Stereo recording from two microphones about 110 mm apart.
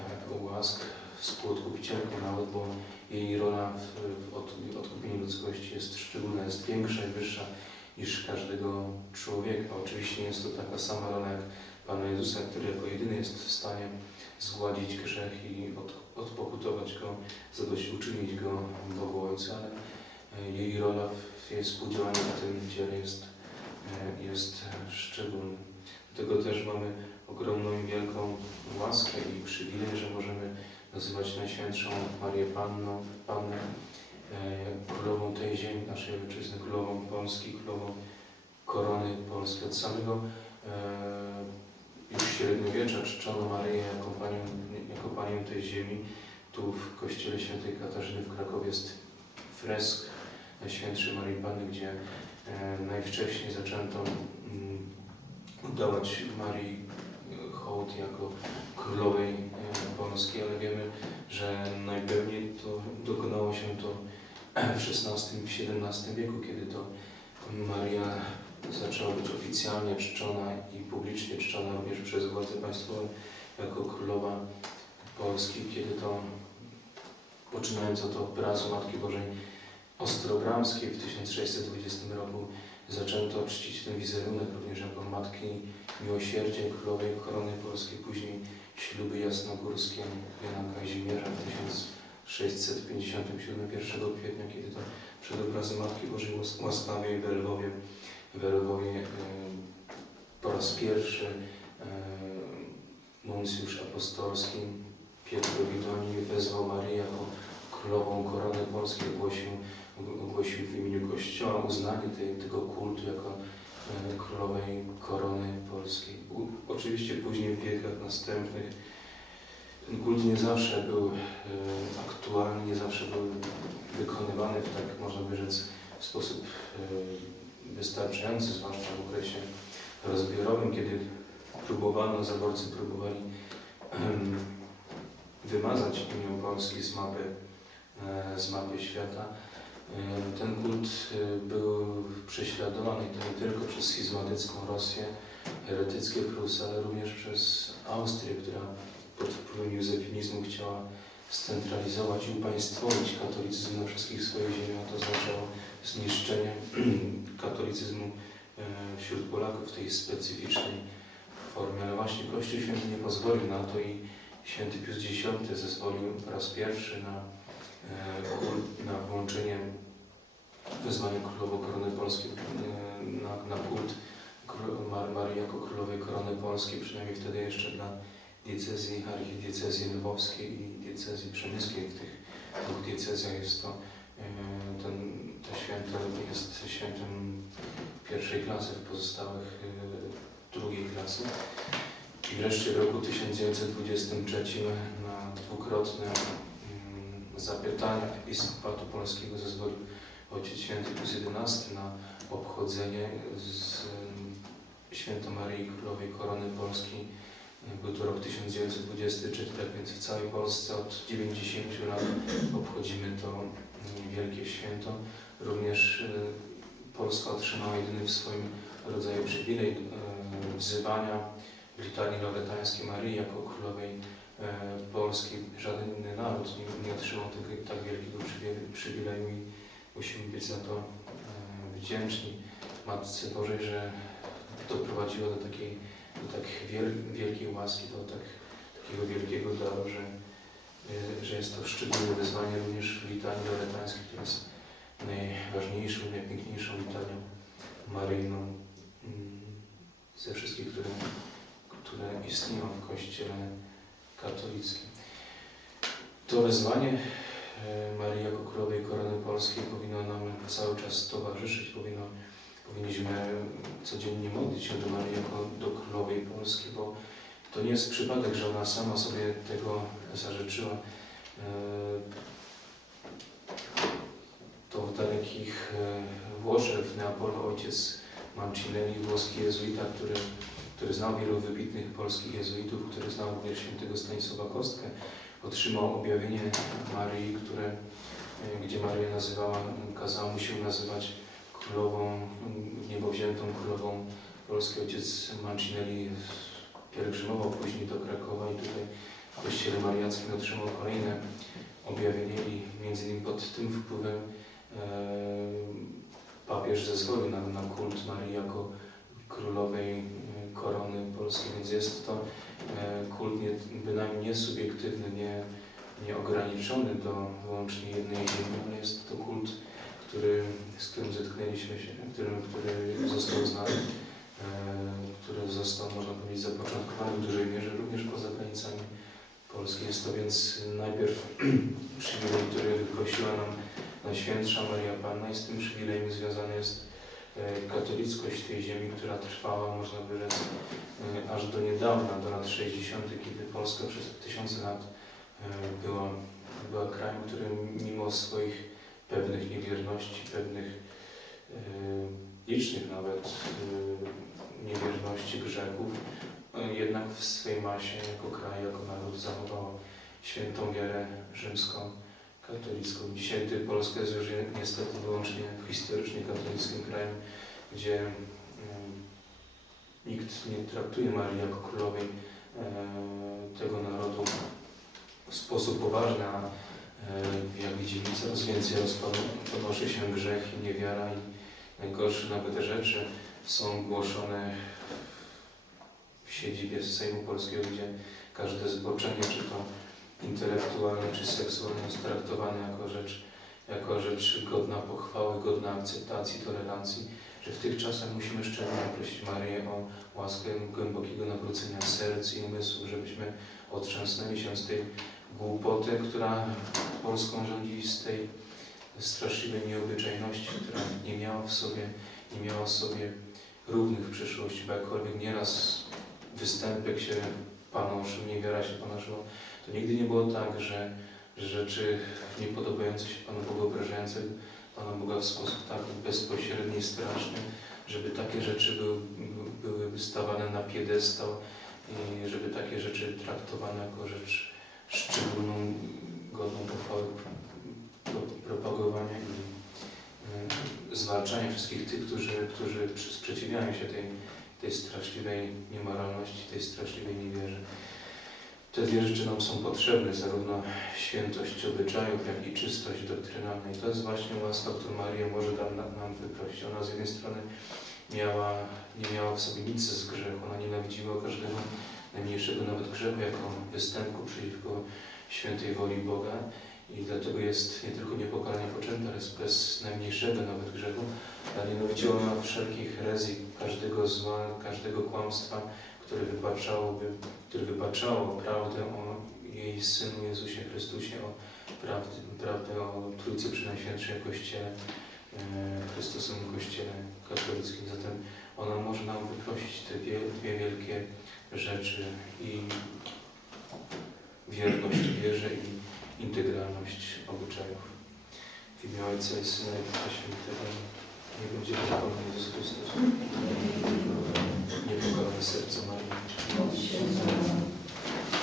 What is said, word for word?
taką łaskę, współodkupicielką nawet, bo jej rola w odkupieniu ludzkości jest szczególna, jest większa i wyższa niż każdego człowieka. Oczywiście jest to taka sama rola jak Pana Jezusa, który jako jedyny jest w stanie zgładzić grzech i od, odpokutować go, zadośćuczynić go Bogu Ojcu, ale jej rola w jej współdziałaniu w tym dziele jest, jest szczególna. Dlatego też mamy ogromną i wielką łaskę i przywilej, że możemy nazywać Najświętszą Marię Panną, Pannę, królową tej ziemi, naszej ojczyzny, królową Polski, królową korony polskiej. Od samego e, już średniowiecza czczono Maryję jako panią, jako panią tej ziemi. Tu w kościele świętej Katarzyny w Krakowie jest fresk Najświętszej Maryi Panny, gdzie e, najwcześniej zaczęto mm, oddawać Marii hołd jako królowej e, Polski, ale wiemy, że najpewniej to dokonało się to w szesnastym i w siedemnastym wieku, kiedy to Maria zaczęła być oficjalnie czczona i publicznie czczona również przez władze państwowe jako królowa Polski, kiedy to poczynając od obrazu Matki Bożej Ostrobramskiej w tysiąc sześćset dwudziestym roku zaczęto czcić ten wizerunek również jako Matki Miłosierdzia Królowej Korony Polskiej, później śluby jasnogórskie Jana Kazimierza w tysiąc sześćset pięćdziesiątym siódmym, pierwszego kwietnia, kiedy to przed obrazem Matki Bożej Łaskawej w Lwowie, w Lwowie e, po raz pierwszy e, nuncjusz apostolski Pietro Widoni wezwał Maryję jako królową korony polskiej, ogłosił, ogłosił w imieniu Kościoła uznanie tej, tego kultu jako e, królowej korony polskiej. U, oczywiście później w wiekach następnych ten kult nie zawsze był e, aktualny, nie zawsze był wykonywany w, tak można by rzec, w sposób e, wystarczający, zwłaszcza w okresie rozbiorowym, kiedy próbowano, zaborcy próbowali e, wymazać imię Polski z mapy, e, z mapy świata. E, ten kult e, był prześladowany to nie tylko przez schizmatycką Rosję, heretyckie Prusy, ale również przez Austrię, która pod wpływem józefinizmu chciała scentralizować i upaństwowić katolicyzm na wszystkich swoich ziemiach. To oznaczało zniszczenie katolicyzmu wśród Polaków w tej specyficznej formie. Ale właśnie Kościół Święty nie pozwolił na to i święty Pius Dziesiąty zezwolił po raz pierwszy na, na włączenie wezwania Królowej Korony Polskiej na, na kult Marii jako Królowej Korony Polskiej, przynajmniej wtedy jeszcze dla diecezji, archidiecezji lwowskiej i diecezji przemyskiej. W tych dwóch diecezjach jest to ten, to święto jest świętem pierwszej klasy, w pozostałych drugiej klasy. I wreszcie w roku tysiąc dziewięćset dwudziestym trzecim na dwukrotne zapytania episkopatu polskiego zezwolił Ojciec Święty Pius jedenasty na obchodzenie z Święta Maryi Królowej Korony Polskiej. Był to rok tysiąc dziewięćset dwudziesty trzeci, tak więc w całej Polsce od dziewięćdziesięciu lat obchodzimy to wielkie święto. Również Polska otrzymała jedyny w swoim rodzaju przywilej wzywania w litanii lauretańskiej Maryi jako Królowej Polski. Żaden inny naród nie, nie otrzymał tego, tak wielkiego przywileju i musimy być za to wdzięczni Matce Bożej, że doprowadziła do takiej, do tak wiel, wielkiej łaski, do tak, takiego wielkiego daru, że, że jest to szczególne wyzwanie również w litanii lauretańskiej, która jest najważniejszą, najpiękniejszą litanią maryjną ze wszystkich, które, które istnieją w Kościele katolickim. To wezwanie Marii jako Królowej Korony Polskiej powinno nam cały czas towarzyszyć. Powinno, powinniśmy codziennie modlić się do Marii jako do Królowej Polskiej, bo to nie jest przypadek, że ona sama sobie tego zażyczyła. To w dalekich Włoszech, w Neapolu ojciec Mancinelli, włoski jezuita, który, który znał wielu wybitnych polskich jezuitów, który znał również świętego Stanisława Kostkę, otrzymał objawienie Marii, które, gdzie Maria nazywała, kazała mu się nazywać królową, niebowziętą królową Polski. Ojciec Mancinelli pielgrzymował później do Krakowa i tutaj w kościele mariackim otrzymał kolejne objawienie i między innymi pod tym wpływem e, papież zezwolił na, na kult Marii jako Królowej Korony Polskiej, więc jest to e, kult nie, bynajmniej nie subiektywny, nie, nie ograniczony do wyłącznie jednej ziemi, ale jest to kult, który, z którym zetknęliśmy się, którym, który został znany, e, który został, można powiedzieć, zapoczątkowany w dużej mierze również poza granicami Polski. Jest to więc najpierw przywilej, który wygłosiła nam Najświętsza Maria Panna i z tym przywilejem związana jest katolickość tej ziemi, która trwała, można by rzec, aż do niedawna, do lat sześćdziesiątych, kiedy Polska przez tysiące lat była, była krajem, który mimo swoich pewnych niewierności, pewnych licznych nawet niewierności, grzechów, jednak w swej masie jako kraj, jako naród zachował świętą wiarę rzymską, katolicką. Dzisiaj, gdy Polska jest już niestety wyłącznie historycznie katolickim krajem, gdzie um, nikt nie traktuje Marii jako królowej e, tego narodu w sposób poważny, a e, jak widzimy, coraz więcej podnosi się grzech i niewiara i najgorsze nawet rzeczy są głoszone w siedzibie Sejmu Polskiego, gdzie każde zboczenie, czy to intelektualne, czy seksualne, jest traktowane jako rzecz, jako rzecz godna pochwały, godna akceptacji, tolerancji, że w tych czasach musimy szczególnie prosić Maryję o łaskę głębokiego nawrócenia serc i umysłów, żebyśmy otrząsnęli się z tej głupoty, która Polską rządzi, z tej straszliwej nieobyczajności, która nie miała w sobie, nie miała w sobie równych w przyszłości, bo jakkolwiek nieraz występek się panoszył, niewiara się panoszyła, to nigdy nie było tak, że rzeczy niepodobające się Panu Bogu, obrażające Pana Boga w sposób tak bezpośredni i straszny, żeby takie rzeczy były, były wystawane na piedestał i żeby takie rzeczy traktowane jako rzecz szczególną, godną pochwały, propagowania i y, zwalczania wszystkich tych, którzy, którzy sprzeciwiają się tej, tej straszliwej niemoralności, tej straszliwej niewierze. Te dwie rzeczy nam są potrzebne, zarówno świętość obyczajów, jak i czystość doktrynalna. I to jest właśnie łaska, którą Maria może nam, nam wyprosić. Ona z jednej strony miała, nie miała w sobie nic z grzechu, ona nienawidziła każdego najmniejszego nawet grzechu jako występu przeciwko świętej woli Boga i dlatego jest nie tylko niepokalanie poczęta, ale bez najmniejszego nawet grzechu, ale nienawidziła ona wszelkich herezji, każdego zła, każdego kłamstwa, które wypaczałoby, które wypaczało prawdę o jej Synu Jezusie Chrystusie, o prawdę, prawdę o Trójcy Przenajświętszej Kościele, e, Chrystusowym Kościele katolickim. Zatem ona może nam wyprosić te dwie, dwie wielkie rzeczy i wierność wierze i integralność obyczajów. W imię Ojca i Syna i Ducha Świętego niech będzie pochwalony Jezus Chrystus. Niepokorne serce Marii.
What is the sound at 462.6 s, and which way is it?
A man's voice, 5° left (ahead or behind).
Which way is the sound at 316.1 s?
10° left (ahead or behind).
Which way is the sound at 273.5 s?
Centre (ahead or behind).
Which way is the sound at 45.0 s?
15° left (ahead or behind).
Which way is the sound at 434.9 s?
Centre (ahead or behind).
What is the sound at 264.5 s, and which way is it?
A man's voice, centre (ahead or behind).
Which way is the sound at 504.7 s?
5° left (ahead or behind).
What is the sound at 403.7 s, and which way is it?
A man's voice, centre (ahead or behind).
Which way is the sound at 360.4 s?
5° left (ahead or behind).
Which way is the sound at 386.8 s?
Centre (ahead or behind).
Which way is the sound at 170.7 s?
Centre (ahead or behind).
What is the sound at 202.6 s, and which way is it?
A man's voice, 5° left (ahead or behind).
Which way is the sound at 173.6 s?
5° left (ahead or behind).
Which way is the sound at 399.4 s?
15° left (ahead or behind).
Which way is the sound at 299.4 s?
Centre (ahead or behind).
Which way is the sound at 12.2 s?
Centre (ahead or behind).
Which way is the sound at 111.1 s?
5° left (ahead or behind).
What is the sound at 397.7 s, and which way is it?
A man's voice, centre (ahead or behind).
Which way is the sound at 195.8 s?
Centre (ahead or behind).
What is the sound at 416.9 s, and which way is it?
A man's voice, centre (ahead or behind).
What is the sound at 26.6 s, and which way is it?
A man's voice, 15° left (ahead or behind).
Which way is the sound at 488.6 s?
10° left (ahead or behind).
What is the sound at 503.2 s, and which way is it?
Speech, 5° left (ahead or behind).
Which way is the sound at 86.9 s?
15° left (ahead or behind).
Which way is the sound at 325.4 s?
Centre (ahead or behind).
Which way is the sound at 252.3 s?
Centre (ahead or behind).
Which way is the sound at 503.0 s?
25° left (ahead or behind).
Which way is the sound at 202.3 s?
15° left (ahead or behind).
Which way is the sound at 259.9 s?
15° left (ahead or behind).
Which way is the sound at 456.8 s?
Centre (ahead or behind).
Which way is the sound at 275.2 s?
5° left (ahead or behind).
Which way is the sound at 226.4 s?
Centre (ahead or behind).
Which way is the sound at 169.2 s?
Centre (ahead or behind).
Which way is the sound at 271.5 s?
10° left (ahead or behind).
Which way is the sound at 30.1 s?
15° left (ahead or behind).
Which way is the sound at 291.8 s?
15° left (ahead or behind).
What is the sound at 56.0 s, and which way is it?
Speech, 5° left (ahead or behind).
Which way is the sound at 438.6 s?
5° left (ahead or behind).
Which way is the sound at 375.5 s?
Centre (ahead or behind).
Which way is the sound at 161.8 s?
10° left (ahead or behind).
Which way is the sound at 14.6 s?
5° left (ahead or behind).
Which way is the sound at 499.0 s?
5° left (ahead or behind).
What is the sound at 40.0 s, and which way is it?
Speech, 15° left (ahead or behind).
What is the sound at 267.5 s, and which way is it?
A man's voice, 5° left (ahead or behind).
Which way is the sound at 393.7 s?
10° left (ahead or behind).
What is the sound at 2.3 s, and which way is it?
A man's voice, 15° left (ahead or behind).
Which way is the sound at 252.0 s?
15° left (ahead or behind).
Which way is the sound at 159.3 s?
10° left (ahead or behind).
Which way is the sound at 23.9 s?
5° left (ahead or behind).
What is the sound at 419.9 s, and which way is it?
A man's voice, 5° left (ahead or behind).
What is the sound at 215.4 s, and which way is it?
A man's voice, 5° left (ahead or behind).